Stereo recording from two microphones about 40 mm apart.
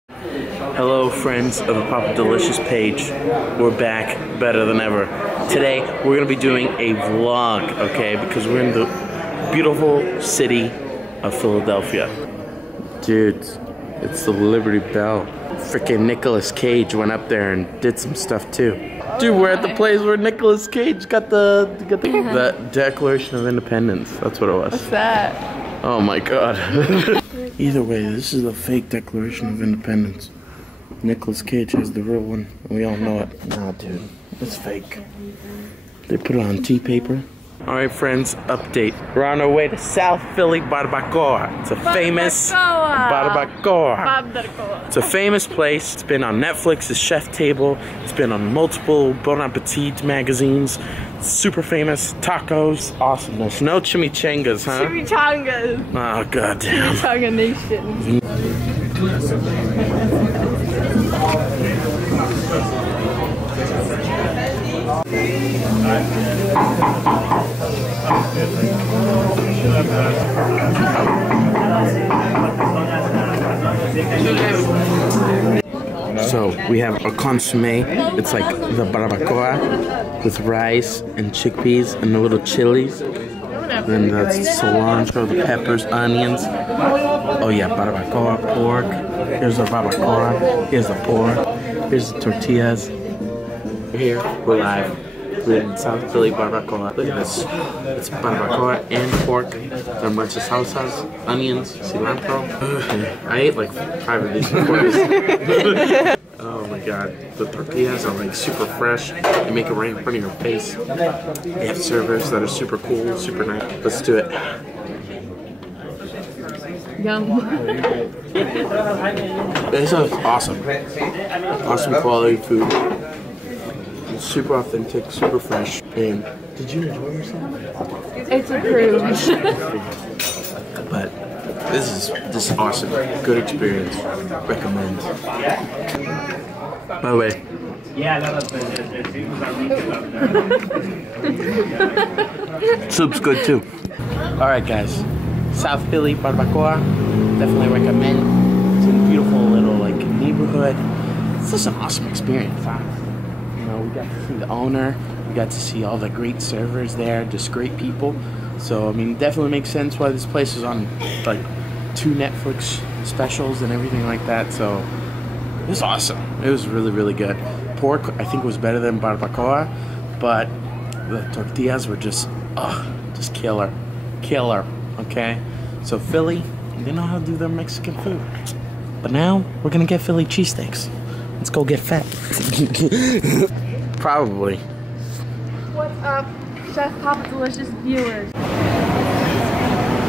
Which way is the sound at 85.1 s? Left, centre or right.
Centre.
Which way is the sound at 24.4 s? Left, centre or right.
Centre.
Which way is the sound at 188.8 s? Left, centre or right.
Centre.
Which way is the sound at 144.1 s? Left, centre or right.
Centre.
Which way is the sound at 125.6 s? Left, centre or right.
Centre.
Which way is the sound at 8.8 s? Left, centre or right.
Centre.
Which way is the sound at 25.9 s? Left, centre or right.
Centre.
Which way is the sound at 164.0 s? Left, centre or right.
Centre.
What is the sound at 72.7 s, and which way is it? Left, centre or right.
Music, centre.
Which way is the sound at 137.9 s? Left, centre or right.
Centre.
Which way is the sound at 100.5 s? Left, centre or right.
Centre.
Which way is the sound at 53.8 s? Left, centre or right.
Left.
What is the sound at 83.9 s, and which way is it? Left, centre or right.
Speech, left.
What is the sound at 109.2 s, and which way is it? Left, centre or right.
Speech, centre.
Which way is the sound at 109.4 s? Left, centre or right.
Centre.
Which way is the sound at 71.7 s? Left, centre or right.
Centre.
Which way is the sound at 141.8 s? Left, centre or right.
Right.